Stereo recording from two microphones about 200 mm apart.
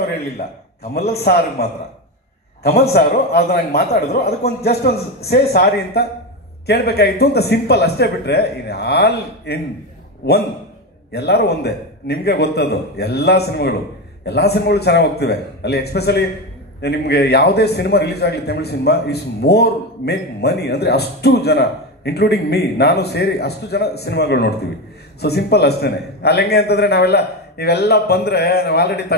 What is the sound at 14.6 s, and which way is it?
A man's voice, 55° left (ahead or behind).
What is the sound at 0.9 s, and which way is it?
A man's voice, 50° left (ahead or behind).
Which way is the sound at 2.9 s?
50° left (ahead or behind).